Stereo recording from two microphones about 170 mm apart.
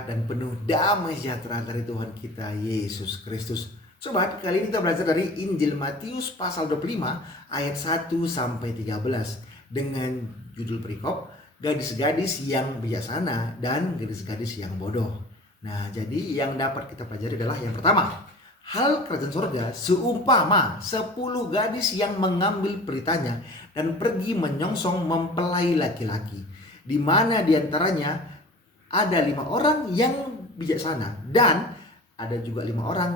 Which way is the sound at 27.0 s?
30° left (ahead or behind).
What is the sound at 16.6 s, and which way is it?
Speech, 30° left (ahead or behind).